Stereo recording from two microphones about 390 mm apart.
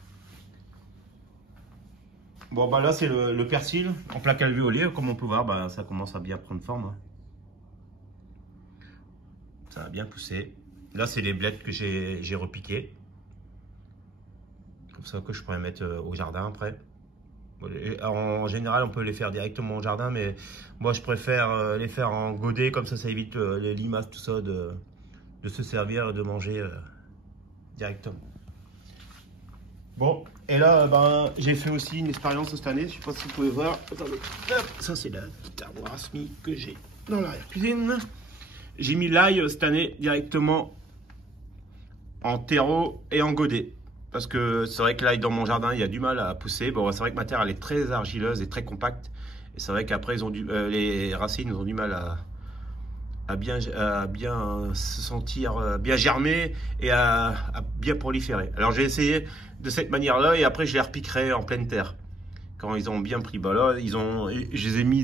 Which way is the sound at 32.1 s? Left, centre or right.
Centre.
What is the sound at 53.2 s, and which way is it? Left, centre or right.
Speech, centre.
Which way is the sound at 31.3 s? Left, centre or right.
Right.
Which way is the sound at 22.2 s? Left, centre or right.
Centre.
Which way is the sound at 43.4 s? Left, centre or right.
Centre.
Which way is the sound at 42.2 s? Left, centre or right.
Centre.